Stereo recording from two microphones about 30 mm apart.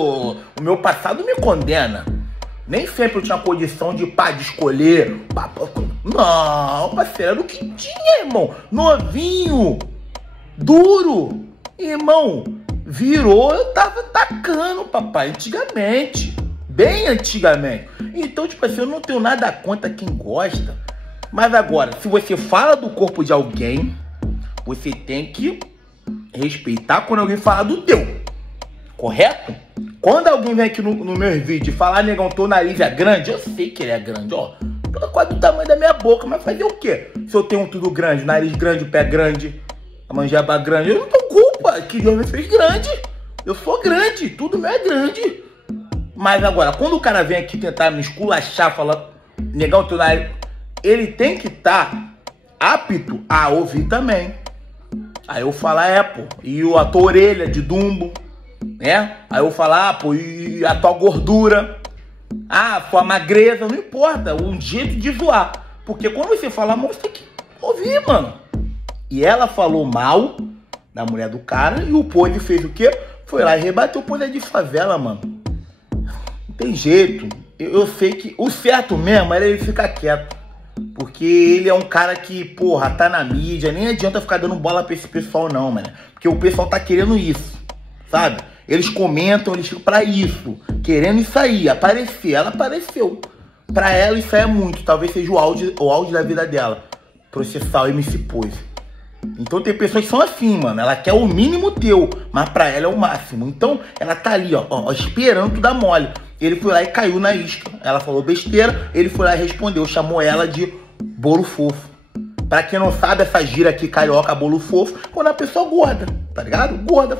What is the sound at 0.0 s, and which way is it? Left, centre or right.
Speech, left.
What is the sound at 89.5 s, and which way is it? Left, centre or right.
Speech, right.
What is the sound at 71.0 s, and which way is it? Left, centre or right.
Speech, right.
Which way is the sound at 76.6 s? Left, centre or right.
Left.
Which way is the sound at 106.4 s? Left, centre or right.
Left.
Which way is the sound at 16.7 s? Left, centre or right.
Left.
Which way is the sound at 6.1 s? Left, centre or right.
Left.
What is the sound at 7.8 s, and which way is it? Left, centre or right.
Speech, left.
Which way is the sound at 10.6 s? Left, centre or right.
Centre.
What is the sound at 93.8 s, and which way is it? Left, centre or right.
Speech, left.